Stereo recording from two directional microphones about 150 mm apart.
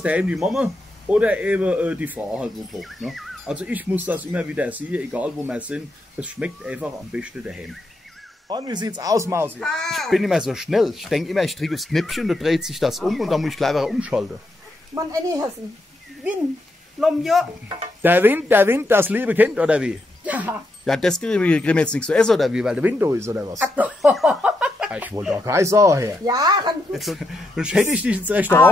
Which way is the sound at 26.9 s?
Centre (ahead or behind).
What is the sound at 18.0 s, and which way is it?
Speech, 15° right (ahead or behind).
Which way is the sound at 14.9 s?
20° right (ahead or behind).